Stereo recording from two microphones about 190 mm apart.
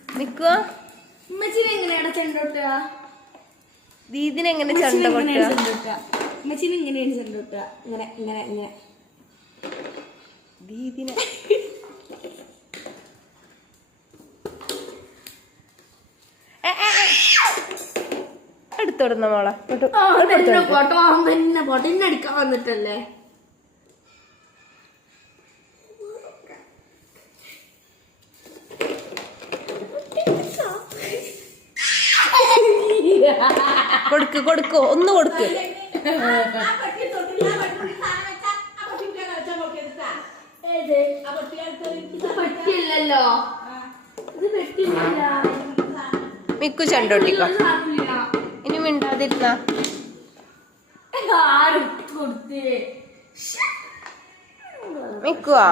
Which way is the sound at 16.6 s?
5° left (ahead or behind).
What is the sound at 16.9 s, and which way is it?
Laughter, 15° right (ahead or behind).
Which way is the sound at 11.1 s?
30° left (ahead or behind).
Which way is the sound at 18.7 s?
5° left (ahead or behind).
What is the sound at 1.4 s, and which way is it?
A woman's voice, 25° left (ahead or behind).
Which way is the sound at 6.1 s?
30° left (ahead or behind).